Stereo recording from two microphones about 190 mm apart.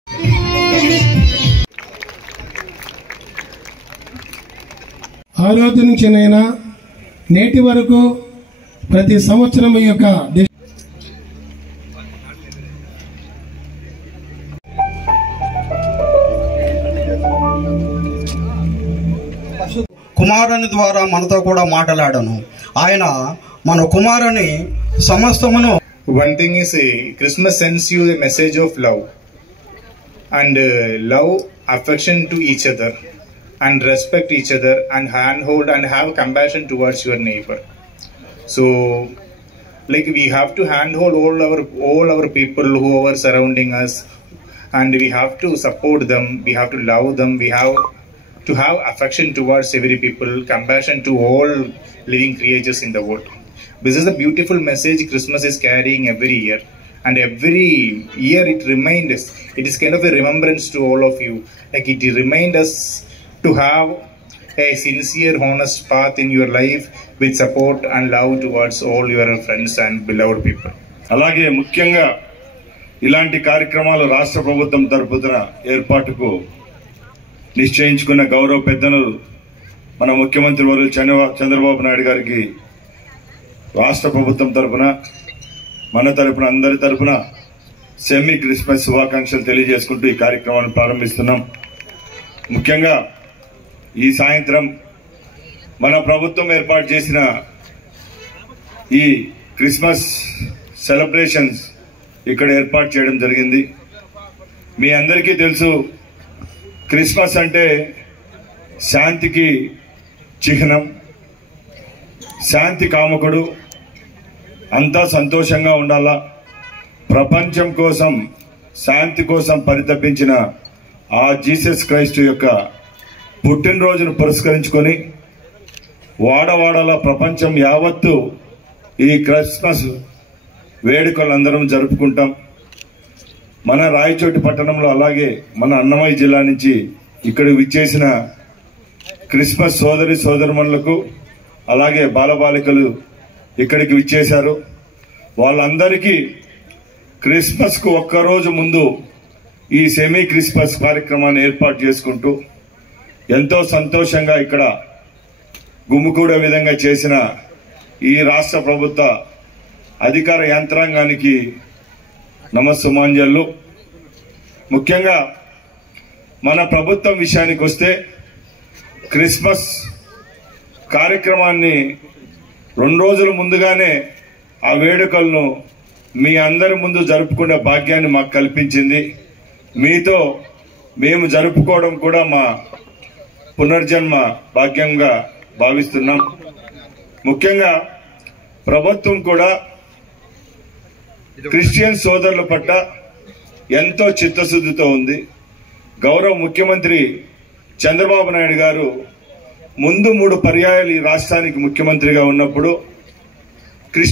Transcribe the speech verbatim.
ఆ రోజు నుంచి నైనా నేటి వరకు ప్రతి సంవత్సరం ఈ యొక్క కుమారుని ద్వారా మనతో కూడా మాట్లాడాను. ఆయన మన కుమారుని సమస్తమును. One thing is, uh, Christmas sends you a message of love and uh, love, affection to each other and respect each other and handhold and have compassion towards your neighbor. So like we have to handhold all our all our people who are surrounding us, and we have to support them, we have to love them, we have to have affection towards every people, compassion to all living creatures in the world. This is the beautiful message Christmas is carrying every year, and every year it reminds us, it is kind of a remembrance to all of you, like it reminds us to have a sincere, honest path in your life with support and love towards all your friends and beloved people. అలాగే ముఖ్యంగా ఇలాంటి కార్యక్రమాలు రాష్ట్ర ప్రభుత్వం తరపున ఏర్పాటుకు నిశ్చయించుకున్న గౌరవ పెద్దలు మన ముఖ్యమంత్రి వర్యులు చంద్రబాబు నాయుడు గారికి రాష్ట్ర ప్రభుత్వం తరపున మన తరపున అందరి తరపున సెమీ క్రిస్మస్ శుభాకాంక్షలు తెలియజేసుకుంటూ ఈ కార్యక్రమాన్ని ప్రారంభిస్తున్నాం. ముఖ్యంగా ఈ సాయంత్రం మన ప్రభుత్వం ఏర్పాటు చేసిన ఈ క్రిస్మస్ సెలబ్రేషన్స్ ఇక్కడ ఏర్పాటు చేయడం జరిగింది. మీ అందరికీ తెలుసు, క్రిస్మస్ అంటే శాంతికి చిహ్నం, శాంతి కాముకుడు, అంతా సంతోషంగా ఉండాలా, ప్రపంచం కోసం శాంతి కోసం పరితపించిన ఆ జీసస్ క్రైస్ట్ యొక్క పుట్టినరోజును పురస్కరించుకొని వాడవాడల ప్రపంచం యావత్తు ఈ క్రిస్మస్ వేడుకలందరం జరుపుకుంటాం. మన రాయచోటి పట్టణంలో అలాగే మన అన్నమయ్య జిల్లా నుంచి ఇక్కడ విచ్చేసిన క్రిస్మస్ సోదరి సోదరుమణులకు అలాగే బాలబాలికలు ఇక్కడికి విచ్చేశారు. వాళ్ళందరికీ క్రిస్మస్కు ఒక్కరోజు ముందు ఈ సెమీ క్రిస్మస్ కార్యక్రమాన్ని ఏర్పాటు చేసుకుంటూ ఎంతో సంతోషంగా ఇక్కడ గుమ్ముకూడే విధంగా చేసిన ఈ రాష్ట్ర ప్రభుత్వ అధికార యంత్రాంగానికి నమస్సుమాంజలు. ముఖ్యంగా మన ప్రభుత్వం విషయానికి వస్తే క్రిస్మస్ కార్యక్రమాన్ని రెండు రోజుల ముందుగానే ఆ వేడుకలను మీ అందరి ముందు జరుపుకునే భాగ్యాన్ని మాకు కల్పించింది. మీతో మేము జరుపుకోవడం కూడా మా పునర్జన్మ భాగ్యంగా భావిస్తున్నాం. ముఖ్యంగా ప్రభుత్వం కూడా క్రిస్టియన్ సోదరుల పట్ల ఎంతో చిత్తశుద్ధితో ఉంది. గౌరవ ముఖ్యమంత్రి చంద్రబాబు నాయుడు గారు ముందు మూడు పర్యాయాలు ఈ రాష్ట్రానికి ముఖ్యమంత్రిగా ఉన్నప్పుడు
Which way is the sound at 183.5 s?
70° left (ahead or behind).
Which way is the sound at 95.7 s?
70° left (ahead or behind).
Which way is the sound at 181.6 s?
75° left (ahead or behind).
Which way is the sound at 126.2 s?
70° left (ahead or behind).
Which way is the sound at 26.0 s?
75° left (ahead or behind).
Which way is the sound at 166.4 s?
70° left (ahead or behind).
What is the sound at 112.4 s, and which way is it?
A man's voice, 70° left (ahead or behind).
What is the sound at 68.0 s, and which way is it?
Speech, 70° left (ahead or behind).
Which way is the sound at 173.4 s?
75° left (ahead or behind).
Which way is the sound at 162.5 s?
70° left (ahead or behind).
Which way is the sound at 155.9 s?
70° left (ahead or behind).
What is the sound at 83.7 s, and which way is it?
Speech, 80° left.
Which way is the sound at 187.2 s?
70° left (ahead or behind).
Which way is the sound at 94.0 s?
75° left (ahead or behind).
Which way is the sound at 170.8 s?
75° left (ahead or behind).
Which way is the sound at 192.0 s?
70° left (ahead or behind).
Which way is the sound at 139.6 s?
70° left (ahead or behind).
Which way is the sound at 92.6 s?
75° left (ahead or behind).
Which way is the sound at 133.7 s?
75° left (ahead or behind).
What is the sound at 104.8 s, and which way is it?
A man's voice, 70° left (ahead or behind).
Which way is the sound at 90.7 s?
70° left (ahead or behind).